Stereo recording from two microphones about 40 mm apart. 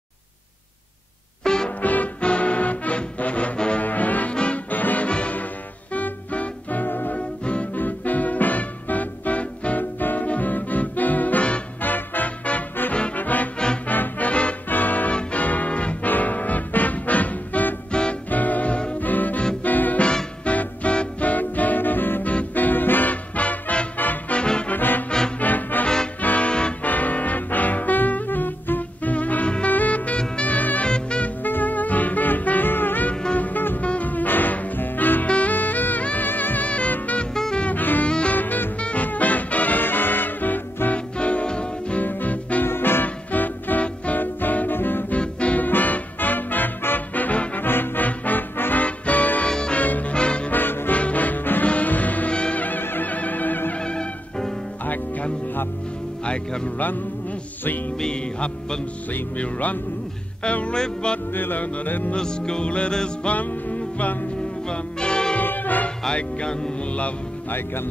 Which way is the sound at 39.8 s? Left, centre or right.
Left.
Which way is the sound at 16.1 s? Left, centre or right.
Left.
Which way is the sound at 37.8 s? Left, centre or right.
Left.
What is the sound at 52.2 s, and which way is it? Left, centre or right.
Music, left.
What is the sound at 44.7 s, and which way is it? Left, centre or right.
Music, left.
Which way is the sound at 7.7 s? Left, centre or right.
Left.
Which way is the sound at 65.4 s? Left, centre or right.
Left.